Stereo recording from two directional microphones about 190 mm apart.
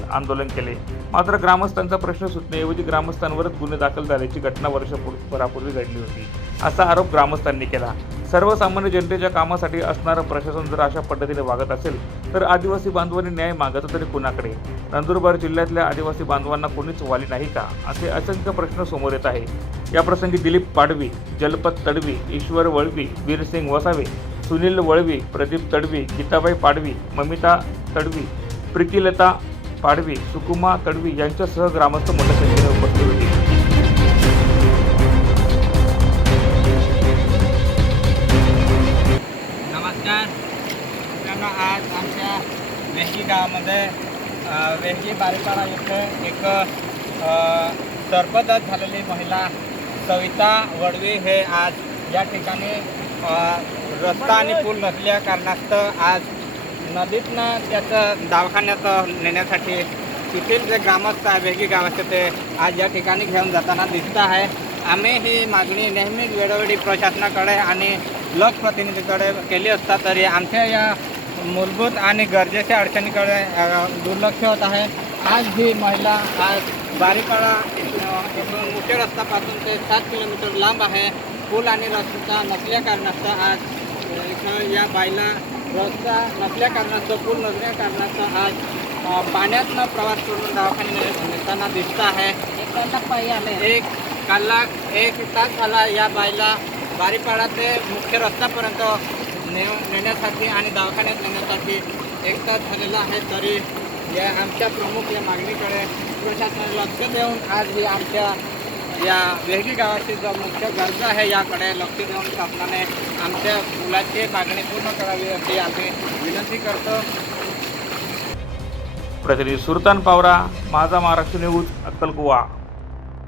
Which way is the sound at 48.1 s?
10° right (ahead or behind).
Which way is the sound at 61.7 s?
10° right (ahead or behind).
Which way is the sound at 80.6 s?
25° right (ahead or behind).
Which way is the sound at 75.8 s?
20° right (ahead or behind).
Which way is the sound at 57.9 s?
10° right (ahead or behind).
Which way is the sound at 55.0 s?
10° right (ahead or behind).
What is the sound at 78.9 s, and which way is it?
Speech, 10° right (ahead or behind).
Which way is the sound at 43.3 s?
10° right (ahead or behind).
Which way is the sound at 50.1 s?
10° right (ahead or behind).